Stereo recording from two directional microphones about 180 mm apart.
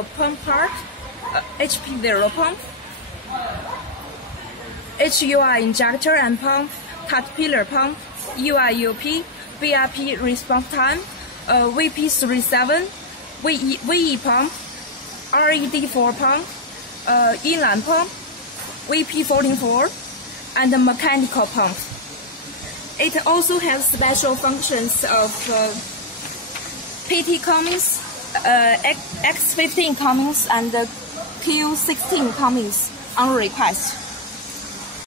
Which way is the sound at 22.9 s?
55° left (ahead or behind).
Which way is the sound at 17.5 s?
60° left (ahead or behind).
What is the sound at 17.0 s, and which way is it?
Speech, 55° left (ahead or behind).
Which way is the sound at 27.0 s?
60° left (ahead or behind).